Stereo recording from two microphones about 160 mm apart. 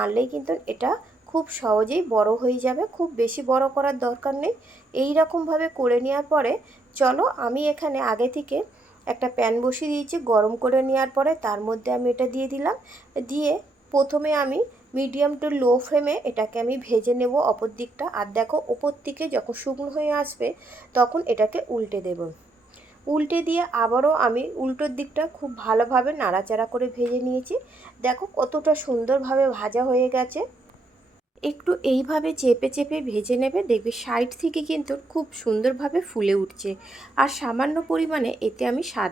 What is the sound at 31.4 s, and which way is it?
Speech, centre (ahead or behind).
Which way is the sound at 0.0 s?
10° right (ahead or behind).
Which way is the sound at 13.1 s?
55° right (ahead or behind).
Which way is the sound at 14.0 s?
10° right (ahead or behind).